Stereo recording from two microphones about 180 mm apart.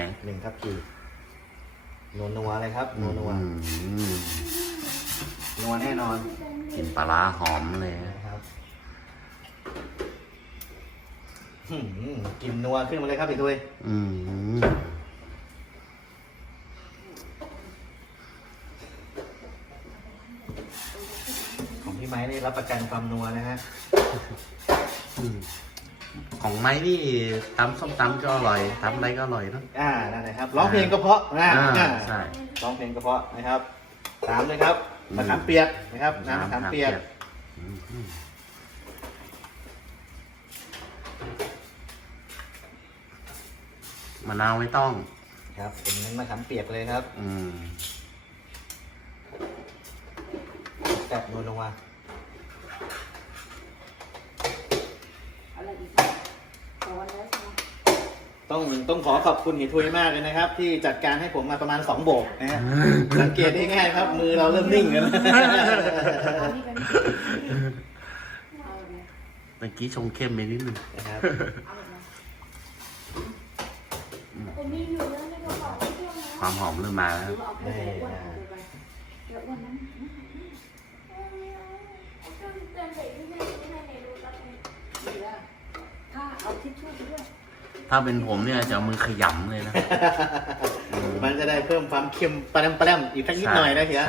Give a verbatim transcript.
หนึ่งทัพพีนัวนัวเลยครับนัวนัวนัวแน่นอนกลิ่นปลาร้าหอมเลยนะครับกลิ่นนัวขึ้นมาเลยครับพี่ตุ้ยของพี่ไม้นี่รับประกันความนัวนะฮะของไม้นี่ตำส้มตำก็อร่อยตำอะไรก็อร่อยเนาะอ่านั่นนะครับร้องเพลงก็เพราะนะใช่ร้องเพลงก็เพราะนะครับตามเลยครับมะขามเปียกนะครับน้ำมะขามเปียกมะนาวไม่ต้องครับเป็นน้ำมะขามเปียกเลยครับอืมแซ่บนัวนัวต้องต้องขอขอบคุณหิทุยมากเลยนะครับที่จัดการให้ผมมาประมาณสองโบกนะฮะสังเกตได้ง่ายครับมือเราเริ่มนิ่งแล้วเมื่อกี้ชงเข้มไปนิดนึงนะครับความหอมเริ่มมาแล้วถ้าเป็นผมเนี่ยจะมือขยำเลยนะมันจะได้เพิ่มความเค็มปลาแรมปลาแรมอีกสักนิดหน่อยนะเพีย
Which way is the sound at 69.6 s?
10° left (ahead or behind).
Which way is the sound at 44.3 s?
10° left (ahead or behind).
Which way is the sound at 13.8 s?
20° left (ahead or behind).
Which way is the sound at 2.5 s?
Centre (ahead or behind).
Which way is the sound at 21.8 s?
Centre (ahead or behind).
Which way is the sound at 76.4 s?
Centre (ahead or behind).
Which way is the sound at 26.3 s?
Centre (ahead or behind).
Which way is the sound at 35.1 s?
Centre (ahead or behind).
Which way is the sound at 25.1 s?
Centre (ahead or behind).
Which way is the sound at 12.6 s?
Centre (ahead or behind).